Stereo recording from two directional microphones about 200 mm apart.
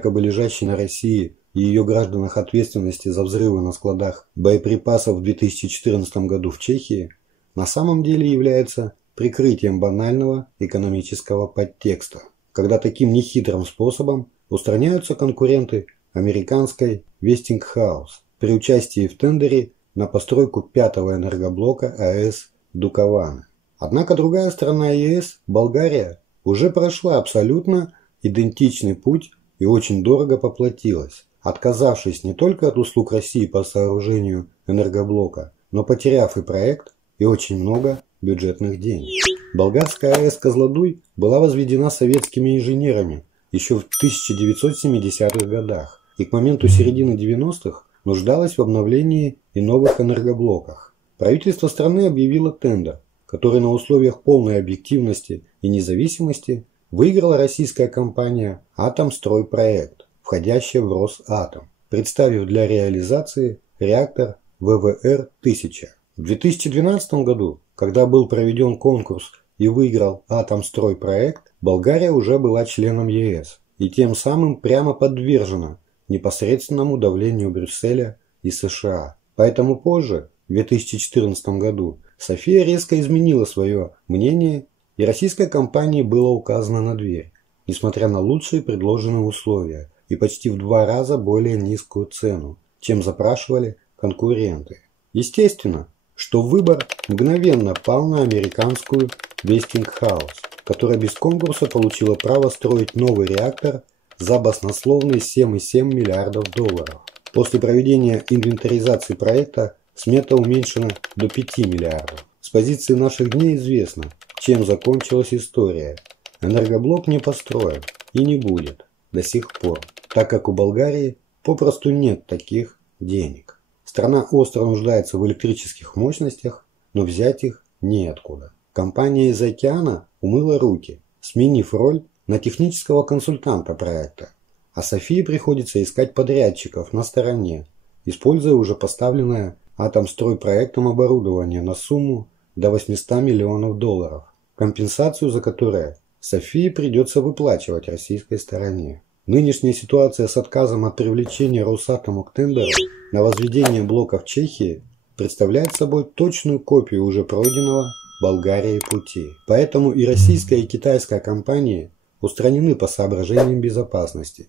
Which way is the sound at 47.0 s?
30° right (ahead or behind).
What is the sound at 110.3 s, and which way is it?
Speech, centre (ahead or behind).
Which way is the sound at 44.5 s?
30° right (ahead or behind).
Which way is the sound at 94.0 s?
30° right (ahead or behind).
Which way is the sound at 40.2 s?
30° right (ahead or behind).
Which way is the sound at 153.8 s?
30° right (ahead or behind).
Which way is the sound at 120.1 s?
30° right (ahead or behind).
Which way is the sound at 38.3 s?
30° right (ahead or behind).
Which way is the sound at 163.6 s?
30° right (ahead or behind).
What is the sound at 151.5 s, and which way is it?
Speech, 30° right (ahead or behind).